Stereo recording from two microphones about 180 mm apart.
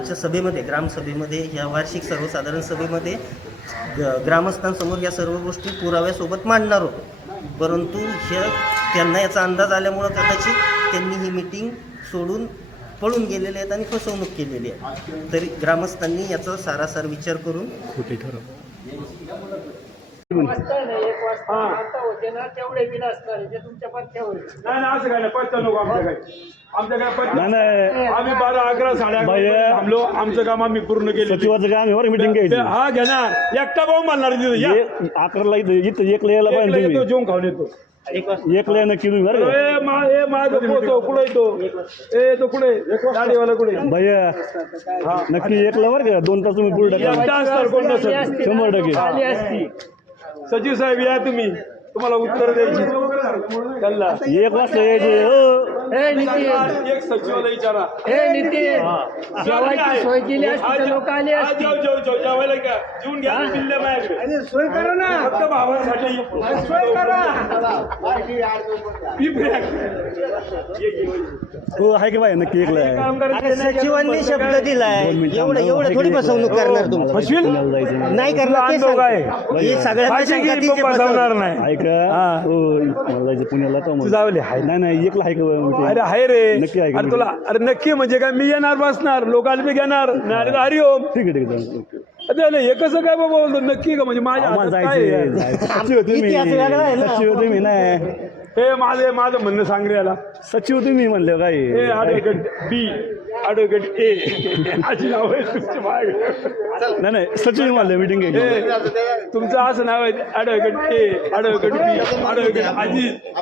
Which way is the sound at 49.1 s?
5° left (ahead or behind).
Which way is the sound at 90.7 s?
10° left (ahead or behind).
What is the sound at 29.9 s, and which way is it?
A man's voice, centre (ahead or behind).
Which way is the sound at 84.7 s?
60° left (ahead or behind).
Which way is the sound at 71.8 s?
80° left.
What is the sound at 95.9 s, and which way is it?
Speech, 55° left (ahead or behind).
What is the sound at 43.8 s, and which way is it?
A man's voice, 60° left (ahead or behind).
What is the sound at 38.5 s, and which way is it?
A man's voice, 50° left (ahead or behind).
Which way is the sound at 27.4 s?
60° left (ahead or behind).